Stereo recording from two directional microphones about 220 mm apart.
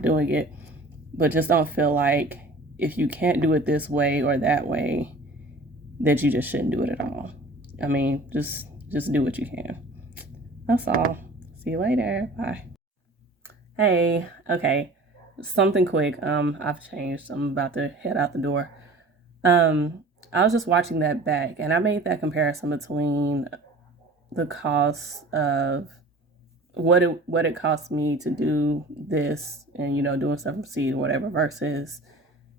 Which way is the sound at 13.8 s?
60° right (ahead or behind).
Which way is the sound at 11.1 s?
10° right (ahead or behind).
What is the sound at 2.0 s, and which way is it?
Speech, 5° right (ahead or behind).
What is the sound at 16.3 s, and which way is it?
Speech, 55° right (ahead or behind).